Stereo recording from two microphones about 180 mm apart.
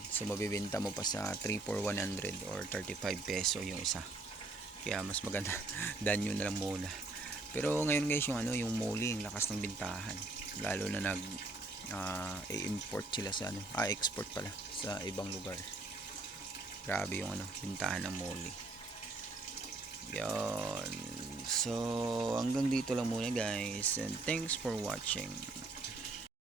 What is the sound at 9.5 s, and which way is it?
Speech, centre (ahead or behind).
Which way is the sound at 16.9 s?
10° left (ahead or behind).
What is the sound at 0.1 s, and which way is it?
Speech, 10° left (ahead or behind).